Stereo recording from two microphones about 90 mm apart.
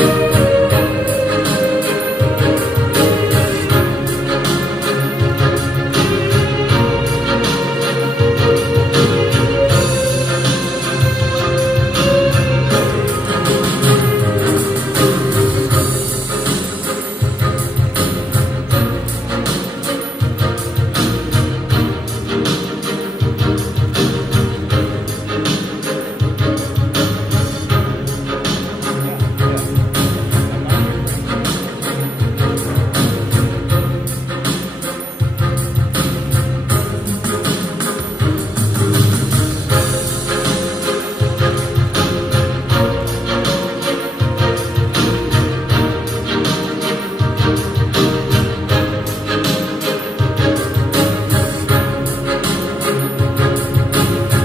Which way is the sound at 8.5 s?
Centre (ahead or behind).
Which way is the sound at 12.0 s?
5° right (ahead or behind).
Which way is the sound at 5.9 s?
Centre (ahead or behind).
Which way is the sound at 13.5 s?
15° right (ahead or behind).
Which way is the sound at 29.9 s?
20° right (ahead or behind).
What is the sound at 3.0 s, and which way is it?
Music, 15° right (ahead or behind).